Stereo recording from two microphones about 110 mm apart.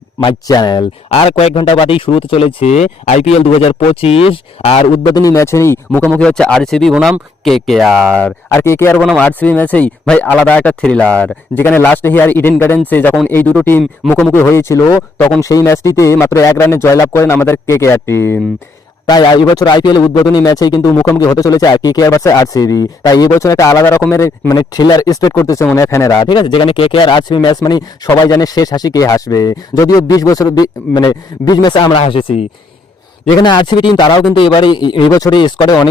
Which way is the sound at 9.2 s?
15° left (ahead or behind).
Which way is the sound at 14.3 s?
20° left (ahead or behind).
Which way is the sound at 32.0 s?
55° left (ahead or behind).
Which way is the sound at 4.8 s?
35° left (ahead or behind).